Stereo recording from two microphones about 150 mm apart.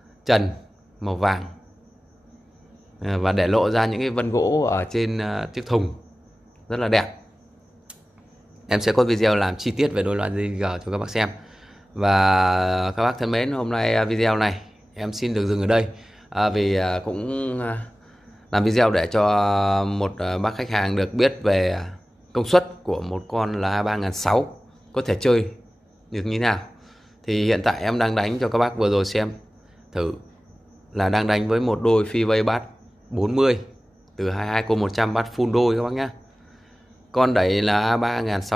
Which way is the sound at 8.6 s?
5° right (ahead or behind).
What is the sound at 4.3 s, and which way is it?
Speech, 20° left (ahead or behind).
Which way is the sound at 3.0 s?
Centre (ahead or behind).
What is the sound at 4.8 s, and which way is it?
Speech, centre (ahead or behind).